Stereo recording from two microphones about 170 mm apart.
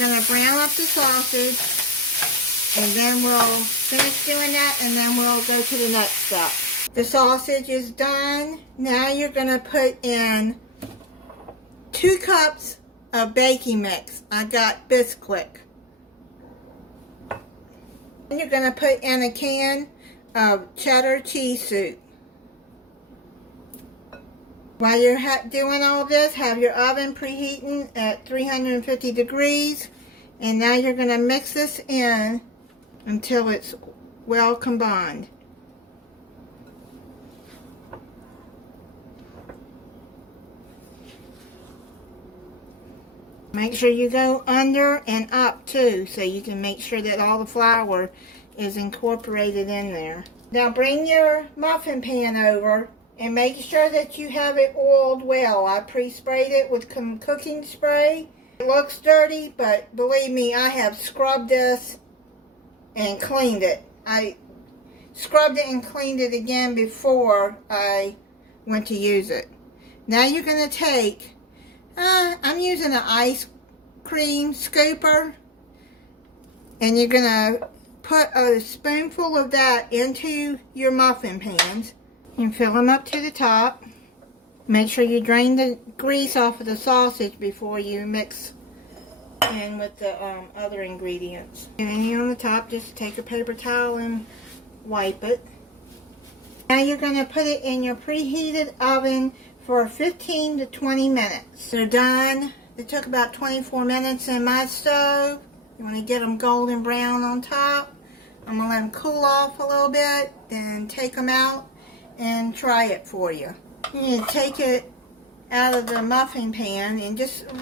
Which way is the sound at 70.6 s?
70° left (ahead or behind).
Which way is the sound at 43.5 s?
55° left (ahead or behind).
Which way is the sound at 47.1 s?
60° left (ahead or behind).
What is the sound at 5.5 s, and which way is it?
Speech, 40° left (ahead or behind).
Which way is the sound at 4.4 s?
60° left (ahead or behind).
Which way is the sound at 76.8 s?
65° left (ahead or behind).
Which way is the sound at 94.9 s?
50° left (ahead or behind).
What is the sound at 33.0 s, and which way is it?
Speech, 65° left (ahead or behind).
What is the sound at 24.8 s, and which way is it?
Speech, 60° left (ahead or behind).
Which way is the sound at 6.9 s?
65° left (ahead or behind).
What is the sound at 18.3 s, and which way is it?
A woman's voice, 60° left (ahead or behind).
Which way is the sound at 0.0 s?
70° left (ahead or behind).